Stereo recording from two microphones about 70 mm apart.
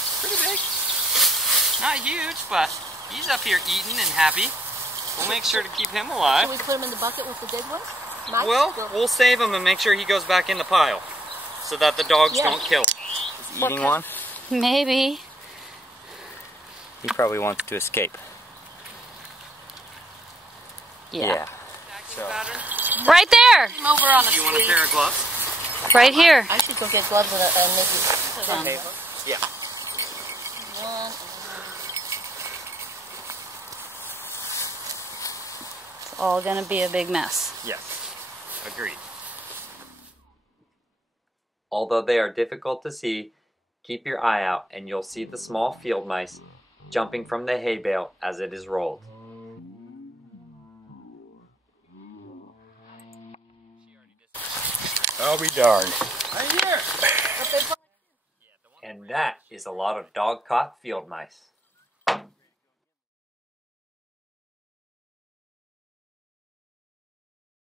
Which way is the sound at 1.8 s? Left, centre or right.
Centre.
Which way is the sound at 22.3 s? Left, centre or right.
Centre.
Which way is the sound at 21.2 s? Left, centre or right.
Left.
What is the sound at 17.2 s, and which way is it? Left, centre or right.
Speech, left.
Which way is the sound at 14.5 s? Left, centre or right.
Centre.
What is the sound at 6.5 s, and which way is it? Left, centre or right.
Speech, right.